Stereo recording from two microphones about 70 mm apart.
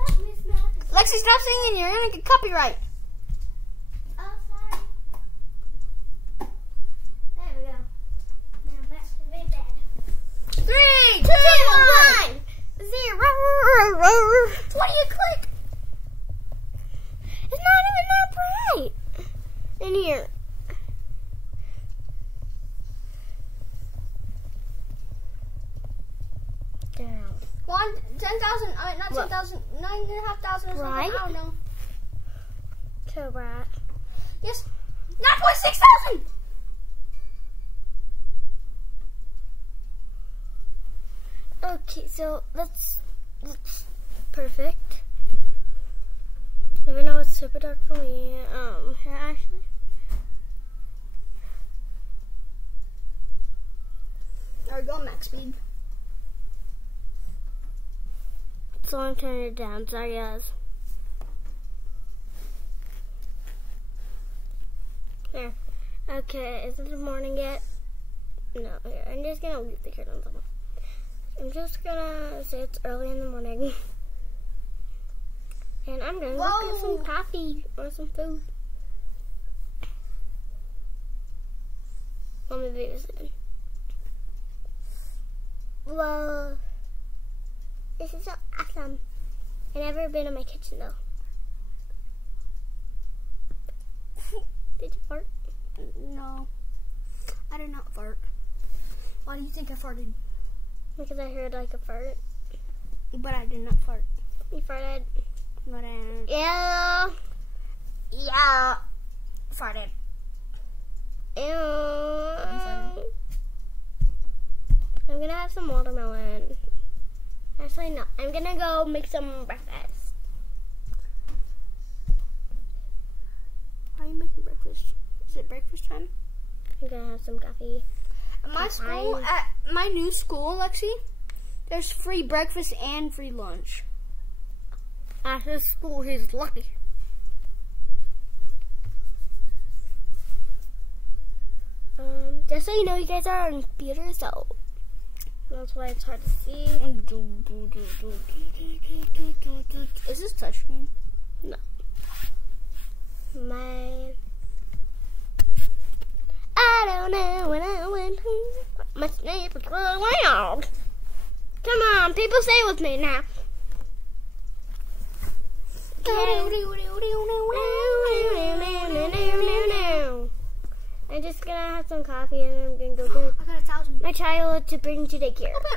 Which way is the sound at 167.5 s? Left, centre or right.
Centre.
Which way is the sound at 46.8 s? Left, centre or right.
Centre.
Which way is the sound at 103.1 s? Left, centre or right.
Left.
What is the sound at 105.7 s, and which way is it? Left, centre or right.
A woman's voice, left.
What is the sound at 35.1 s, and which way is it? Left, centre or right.
A child's voice, left.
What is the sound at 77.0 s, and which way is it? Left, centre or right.
A woman's voice, centre.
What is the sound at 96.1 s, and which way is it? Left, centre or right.
A woman's voice, left.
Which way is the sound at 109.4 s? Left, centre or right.
Left.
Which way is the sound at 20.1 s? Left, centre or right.
Centre.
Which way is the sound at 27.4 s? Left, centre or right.
Left.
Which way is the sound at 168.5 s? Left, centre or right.
Right.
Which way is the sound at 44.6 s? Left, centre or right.
Centre.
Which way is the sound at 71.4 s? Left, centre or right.
Centre.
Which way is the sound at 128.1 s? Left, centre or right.
Left.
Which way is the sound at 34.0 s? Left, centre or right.
Left.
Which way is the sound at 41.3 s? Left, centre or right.
Centre.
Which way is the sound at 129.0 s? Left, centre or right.
Left.